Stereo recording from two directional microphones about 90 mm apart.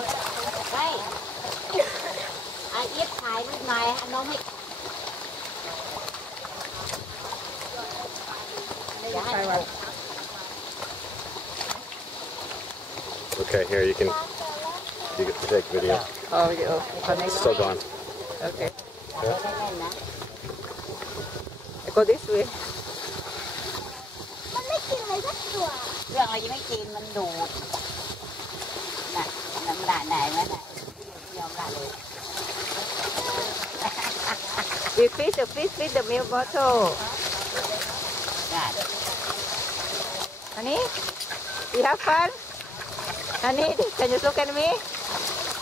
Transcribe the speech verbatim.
đây ai biết thái lúc này nó mới okay, here you can you get to take video. Oh, yeah. It's still gone. Okay. Yeah. I go this way. Mìnhไม่กินเลยสักตัวเรื่องอะไรยังไม่กินมันดูดน่ะน้ำลายไหนไหมน่ะยอมละเลย We fish the fish with the milk bottle. Honey, you have fun? Honey, can you look at me?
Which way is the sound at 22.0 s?
5° left (ahead or behind).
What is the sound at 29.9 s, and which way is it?
Speech, 15° left (ahead or behind).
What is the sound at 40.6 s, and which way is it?
Speech, 10° left (ahead or behind).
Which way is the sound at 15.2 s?
20° left (ahead or behind).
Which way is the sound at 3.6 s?
20° left (ahead or behind).